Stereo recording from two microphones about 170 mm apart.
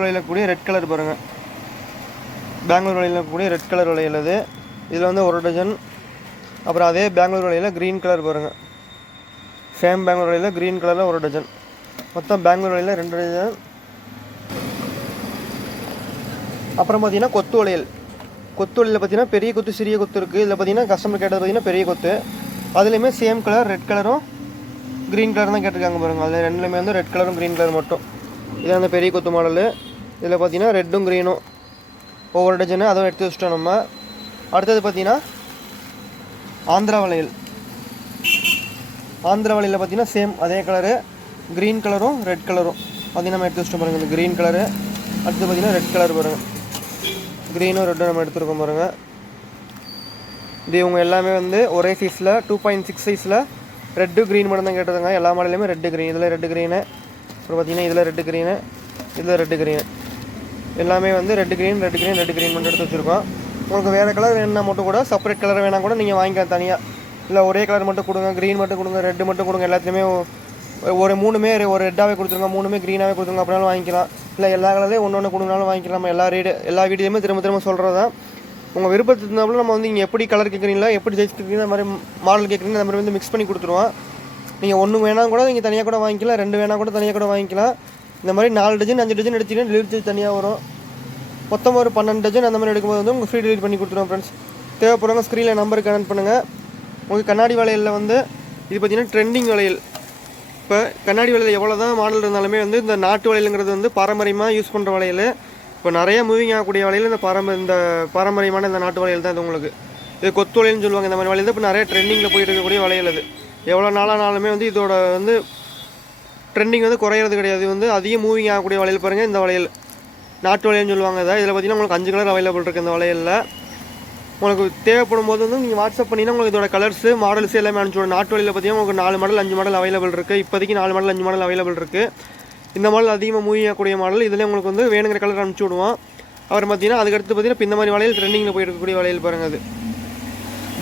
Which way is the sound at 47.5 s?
5° right (ahead or behind).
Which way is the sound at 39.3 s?
Centre (ahead or behind).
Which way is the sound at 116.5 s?
Centre (ahead or behind).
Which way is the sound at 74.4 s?
15° right (ahead or behind).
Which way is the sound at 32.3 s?
Centre (ahead or behind).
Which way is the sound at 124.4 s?
Centre (ahead or behind).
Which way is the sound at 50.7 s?
10° right (ahead or behind).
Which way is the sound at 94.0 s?
Centre (ahead or behind).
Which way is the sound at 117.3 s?
Centre (ahead or behind).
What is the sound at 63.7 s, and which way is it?
A man's voice, 20° right (ahead or behind).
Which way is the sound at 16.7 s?
25° right (ahead or behind).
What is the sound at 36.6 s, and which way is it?
Speech, centre (ahead or behind).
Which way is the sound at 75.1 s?
Centre (ahead or behind).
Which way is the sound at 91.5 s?
5° right (ahead or behind).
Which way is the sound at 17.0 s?
10° right (ahead or behind).